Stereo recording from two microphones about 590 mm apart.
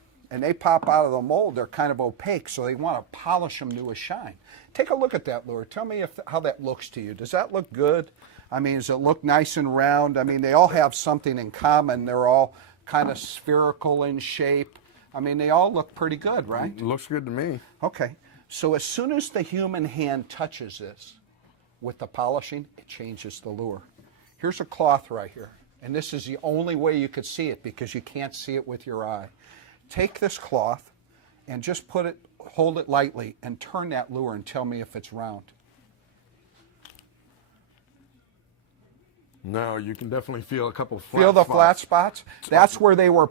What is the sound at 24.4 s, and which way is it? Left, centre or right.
Speech, right.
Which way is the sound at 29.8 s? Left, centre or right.
Right.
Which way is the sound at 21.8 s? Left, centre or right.
Right.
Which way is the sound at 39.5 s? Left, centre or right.
Left.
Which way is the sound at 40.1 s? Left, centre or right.
Left.